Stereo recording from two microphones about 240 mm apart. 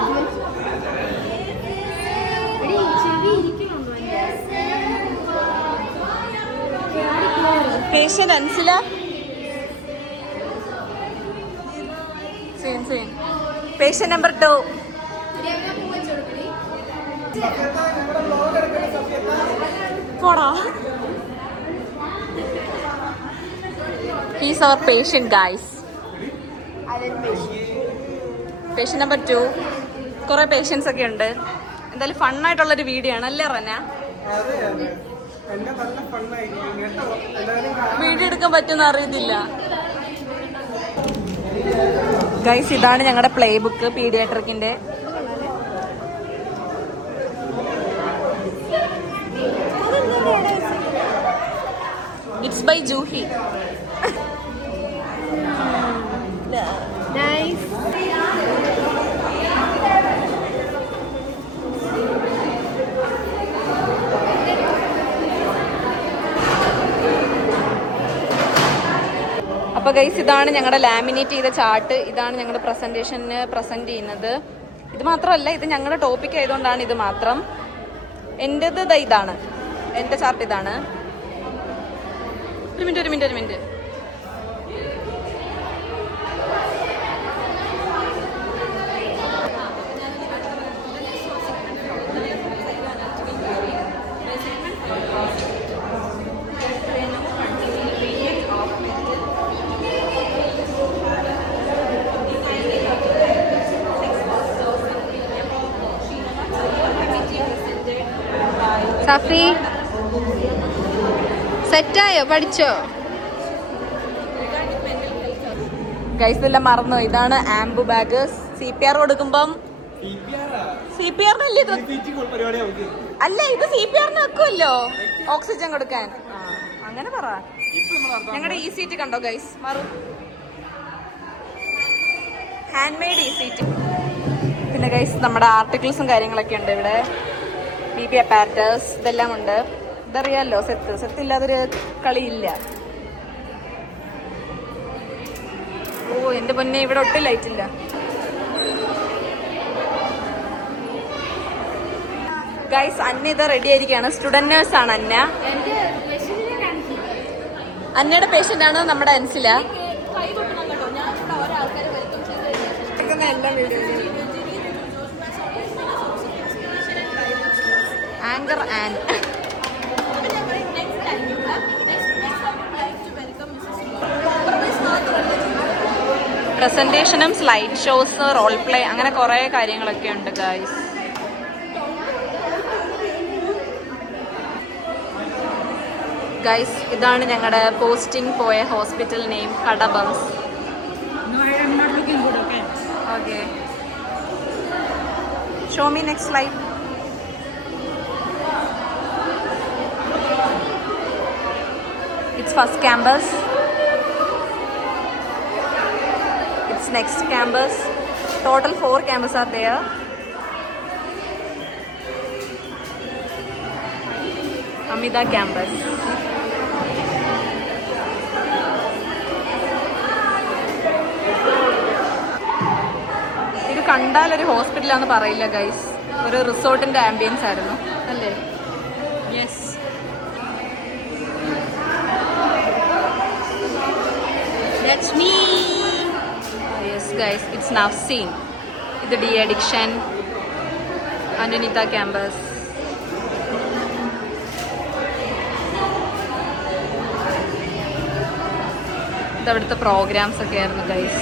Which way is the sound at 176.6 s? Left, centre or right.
Centre.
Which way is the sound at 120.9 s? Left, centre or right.
Right.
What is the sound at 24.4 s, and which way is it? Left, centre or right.
A woman's voice, centre.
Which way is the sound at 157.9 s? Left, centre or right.
Right.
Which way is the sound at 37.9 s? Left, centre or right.
Centre.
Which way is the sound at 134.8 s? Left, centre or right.
Centre.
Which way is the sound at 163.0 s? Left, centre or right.
Right.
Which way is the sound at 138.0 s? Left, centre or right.
Centre.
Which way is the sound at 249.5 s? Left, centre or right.
Centre.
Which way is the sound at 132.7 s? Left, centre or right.
Centre.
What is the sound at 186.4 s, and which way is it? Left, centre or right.
A woman's voice, centre.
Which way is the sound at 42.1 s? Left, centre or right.
Centre.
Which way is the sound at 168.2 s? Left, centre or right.
Centre.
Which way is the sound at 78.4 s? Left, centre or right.
Centre.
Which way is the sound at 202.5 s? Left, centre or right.
Centre.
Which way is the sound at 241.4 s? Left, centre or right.
Centre.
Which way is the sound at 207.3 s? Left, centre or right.
Centre.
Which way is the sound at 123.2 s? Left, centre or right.
Centre.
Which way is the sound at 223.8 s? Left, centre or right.
Centre.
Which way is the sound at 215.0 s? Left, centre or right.
Centre.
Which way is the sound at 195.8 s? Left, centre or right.
Centre.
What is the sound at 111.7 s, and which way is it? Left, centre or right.
A woman's voice, centre.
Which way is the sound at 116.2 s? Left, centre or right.
Centre.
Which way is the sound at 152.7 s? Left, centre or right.
Centre.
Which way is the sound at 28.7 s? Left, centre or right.
Centre.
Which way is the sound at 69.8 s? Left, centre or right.
Centre.